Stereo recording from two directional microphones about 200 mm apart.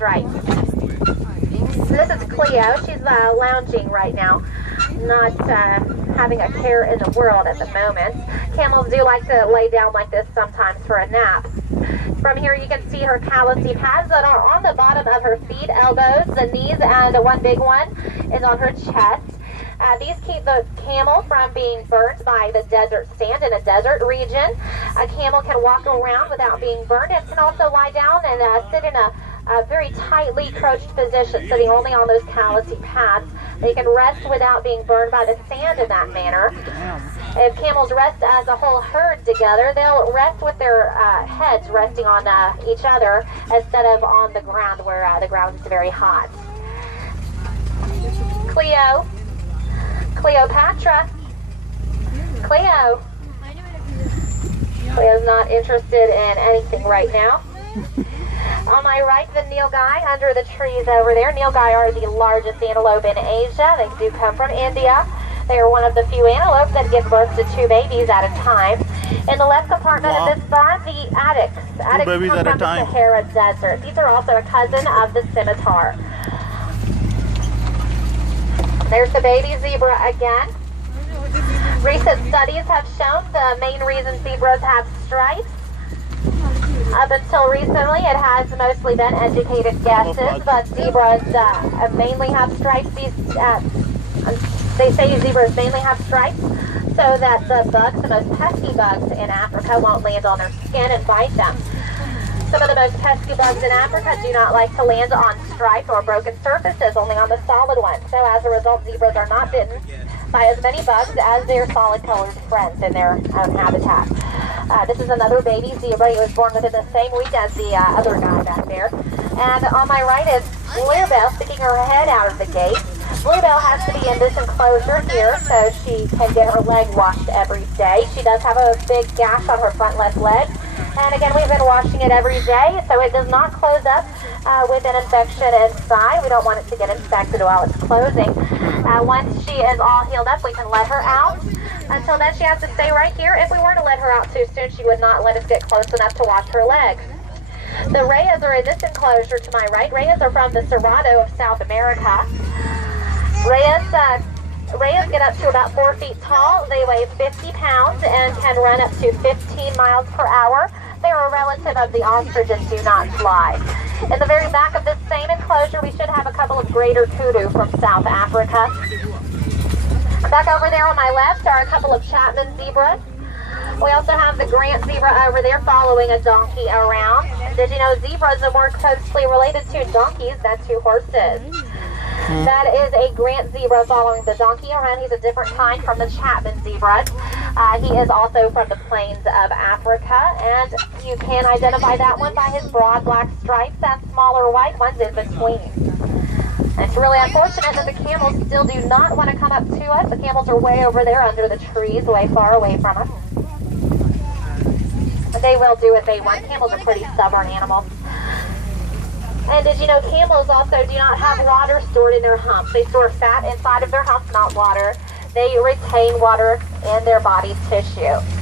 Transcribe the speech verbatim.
Right. So this is Cleo. She's uh, lounging right now, not uh, having a care in the world at the moment. Camels do like to lay down like this sometimes for a nap. From here you can see her callus pads that are on the bottom of her feet, elbows, the knees, and one big one is on her chest. Uh, these keep the camel from being burnt by the desert sand in a desert region. A camel can walk around without being burned and can also lie down and uh, sit in a, a very tightly crouched position, sitting only on those callus pads. They can rest without being burned by the sand in that manner. If camels rest as a whole herd together, they'll rest with their uh, heads resting on uh, each other instead of on the ground where uh, the ground is very hot. Cleo. Cleopatra. Cleo. Cleo's not interested in anything right now. On my right, the nilgai under the trees over there. Nilgai are the largest antelope in Asia. They do come from India. They are one of the few antelopes that give birth to two babies at a time. In the left compartment wow. of this barn, the addax. Addax come from the Sahara Desert. These are also a cousin of the scimitar. There's the baby zebra again. Recent studies have shown the main reason zebras have stripes. Up until recently, it has mostly been educated guesses, but zebras uh, mainly have stripes. These, uh, they say zebras mainly have stripes so that the bugs, the most pesky bugs in Africa, won't land on their skin and bite them. Some of the most pesky bugs in Africa do not like to land on striped or broken surfaces, only on the solid ones. So as a result, zebras are not bitten by as many bugs as their solid-colored friends in their own habitat. Uh, this is another baby zebra. He was born within the same week as the uh, other guy back there. And on my right is Bluebell sticking her head out of the gate. Bluebell has to be in this enclosure here so she can get her leg washed every day. She does have a big gash on her front left leg. And again, we've been washing it every day, so it does not close up uh, with an infection inside. We don't want it to get infected while it's closing. Uh, once she is all healed up, we can let her out. Until then, she has to stay right here. If we were to let her out too soon, she would not let us get close enough to wash her legs. The rayas are in this enclosure to my right. Rayas are from the Cerrado of South America. Rayas, uh, Rayas get up to about four feet tall. They weigh fifty pounds and can run up to fifteen miles per hour. They're a relative of the ostrich and do not fly. In the very back of this same enclosure, we should have a couple of greater kudu from South Africa. Back over there on my left are a couple of Chapman zebras. We also have the Grant zebra over there following a donkey around. Did you know zebras are more closely related to donkeys than to horses? That is a Grant zebra following the donkey around. He's a different kind from the Chapman zebras. Uh, he is also from the plains of Africa, and you can identify that one by his broad black stripes and smaller white ones in between. And it's really unfortunate that the camels still do not want to come up to us. The camels are way over there under the trees, way far away from us. But they will do what they want. Camels are pretty stubborn animals. And did you know camels also do not have water stored in their humps? They store fat inside of their humps, not water. They retain water in their body tissue.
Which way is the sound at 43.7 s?
50° left (ahead or behind).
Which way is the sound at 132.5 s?
30° left (ahead or behind).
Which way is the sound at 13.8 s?
45° left (ahead or behind).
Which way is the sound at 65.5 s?
35° left (ahead or behind).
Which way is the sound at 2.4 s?
45° left (ahead or behind).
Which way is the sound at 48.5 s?
55° left (ahead or behind).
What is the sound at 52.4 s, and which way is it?
Speech, 50° left (ahead or behind).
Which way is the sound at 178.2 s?
40° left (ahead or behind).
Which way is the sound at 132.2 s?
15° left (ahead or behind).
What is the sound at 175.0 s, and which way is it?
Speech, 40° left (ahead or behind).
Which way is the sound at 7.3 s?
45° left (ahead or behind).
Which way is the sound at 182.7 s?
40° left (ahead or behind).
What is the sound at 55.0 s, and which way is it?
A woman's voice, 50° left (ahead or behind).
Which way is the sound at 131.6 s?
35° left (ahead or behind).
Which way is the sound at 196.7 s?
45° left (ahead or behind).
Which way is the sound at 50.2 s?
50° left (ahead or behind).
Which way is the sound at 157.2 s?
40° left (ahead or behind).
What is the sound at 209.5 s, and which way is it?
Speech, 40° left (ahead or behind).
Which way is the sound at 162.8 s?
15° left (ahead or behind).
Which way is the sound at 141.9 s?
40° left (ahead or behind).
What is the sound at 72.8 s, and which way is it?
Speech, 35° left (ahead or behind).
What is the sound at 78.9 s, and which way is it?
Speech, 30° left (ahead or behind).